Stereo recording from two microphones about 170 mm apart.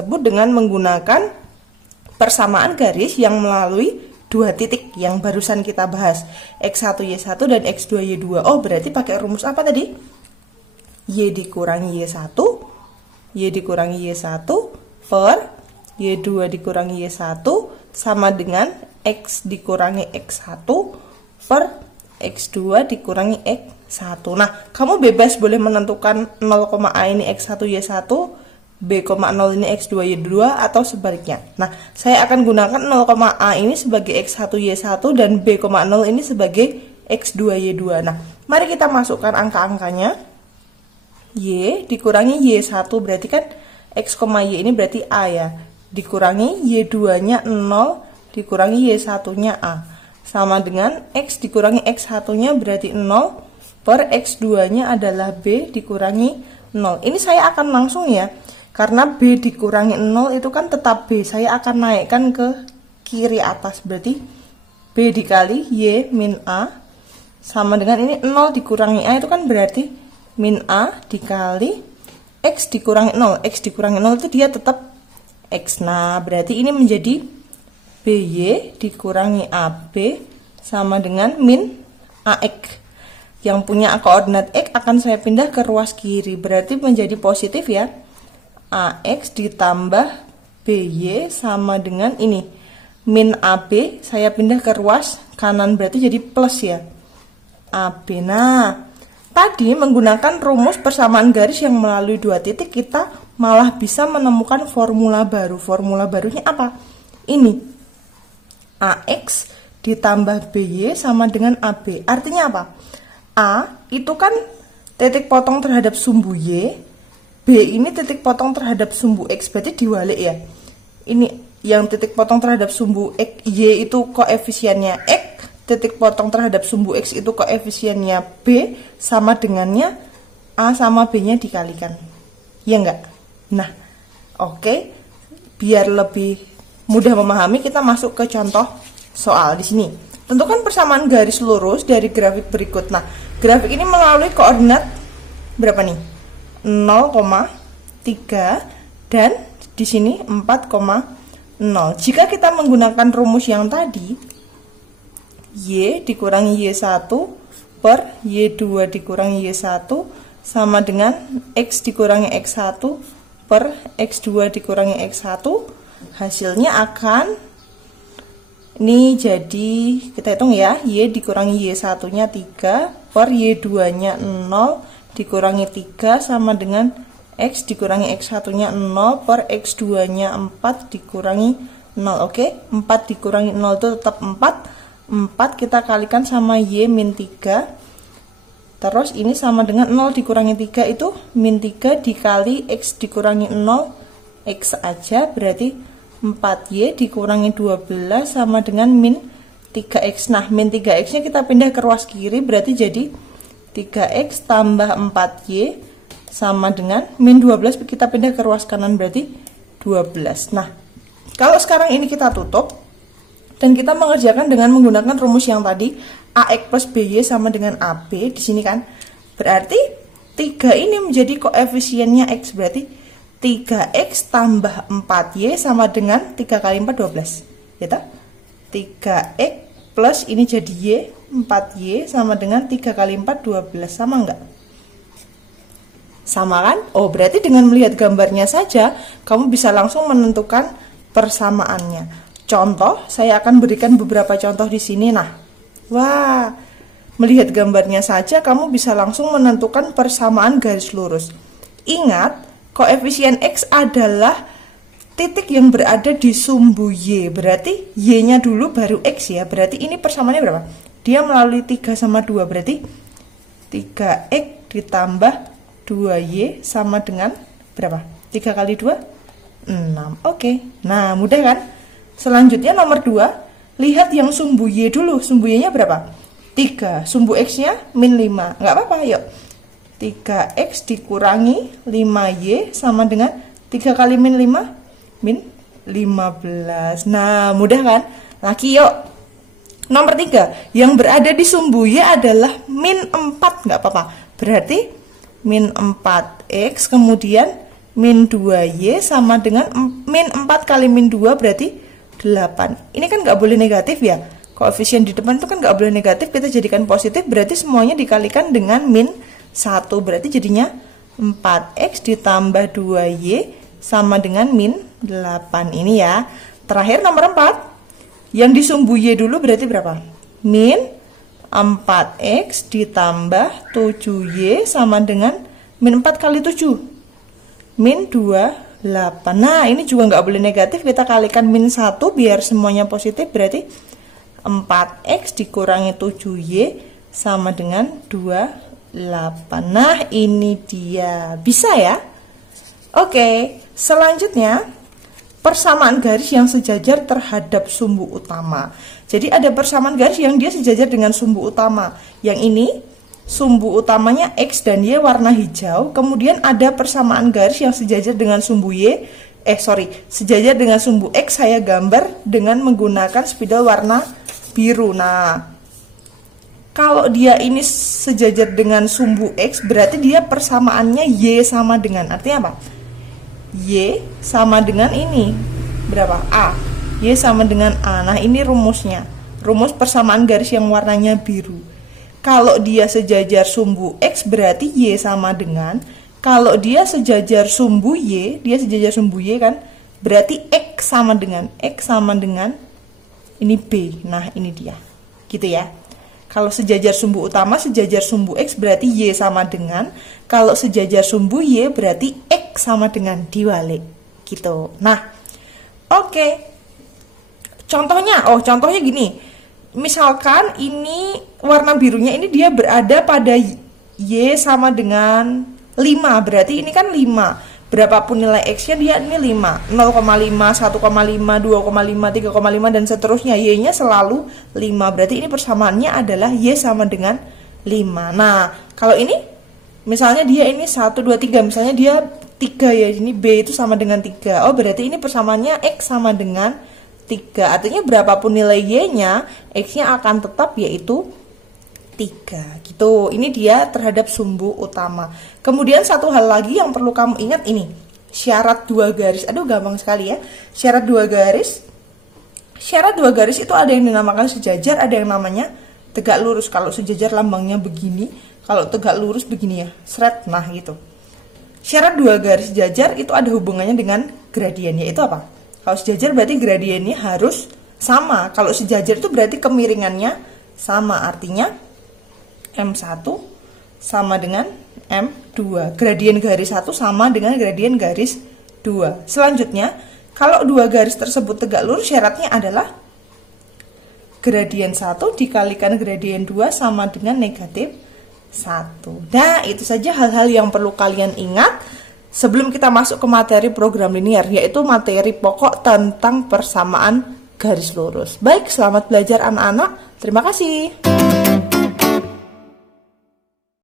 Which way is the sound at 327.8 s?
40° right (ahead or behind).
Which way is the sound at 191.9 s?
30° right (ahead or behind).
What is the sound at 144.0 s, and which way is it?
A woman's voice, 35° right (ahead or behind).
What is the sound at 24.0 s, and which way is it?
Speech, 35° right (ahead or behind).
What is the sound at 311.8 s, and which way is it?
A woman's voice, 45° right (ahead or behind).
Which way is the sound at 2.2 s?
35° right (ahead or behind).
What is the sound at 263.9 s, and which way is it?
A woman's voice, 40° right (ahead or behind).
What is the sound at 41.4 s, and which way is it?
A woman's voice, 30° right (ahead or behind).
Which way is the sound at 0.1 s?
35° right (ahead or behind).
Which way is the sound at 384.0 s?
40° right (ahead or behind).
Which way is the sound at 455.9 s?
35° right (ahead or behind).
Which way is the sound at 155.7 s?
35° right (ahead or behind).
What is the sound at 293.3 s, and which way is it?
A woman's voice, 35° right (ahead or behind).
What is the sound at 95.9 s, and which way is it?
A woman's voice, 30° right (ahead or behind).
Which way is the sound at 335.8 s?
40° right (ahead or behind).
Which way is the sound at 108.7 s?
30° right (ahead or behind).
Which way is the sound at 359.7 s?
40° right (ahead or behind).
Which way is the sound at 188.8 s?
30° right (ahead or behind).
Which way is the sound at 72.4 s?
25° right (ahead or behind).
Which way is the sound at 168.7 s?
30° right (ahead or behind).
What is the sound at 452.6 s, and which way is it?
A woman's voice, 30° right (ahead or behind).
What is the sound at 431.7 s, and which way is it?
A woman's voice, 35° right (ahead or behind).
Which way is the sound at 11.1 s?
25° right (ahead or behind).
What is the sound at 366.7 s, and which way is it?
A woman's voice, 35° right (ahead or behind).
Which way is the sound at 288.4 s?
35° right (ahead or behind).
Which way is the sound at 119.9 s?
25° right (ahead or behind).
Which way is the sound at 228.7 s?
40° right (ahead or behind).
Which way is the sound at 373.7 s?
40° right (ahead or behind).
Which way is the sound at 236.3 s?
35° right (ahead or behind).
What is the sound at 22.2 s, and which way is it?
A woman's voice, 30° right (ahead or behind).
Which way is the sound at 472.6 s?
35° right (ahead or behind).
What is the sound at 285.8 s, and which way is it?
A woman's voice, 40° right (ahead or behind).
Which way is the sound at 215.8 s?
30° right (ahead or behind).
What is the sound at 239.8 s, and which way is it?
A woman's voice, 40° right (ahead or behind).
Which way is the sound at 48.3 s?
25° right (ahead or behind).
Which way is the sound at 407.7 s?
35° right (ahead or behind).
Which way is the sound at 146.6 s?
50° right (ahead or behind).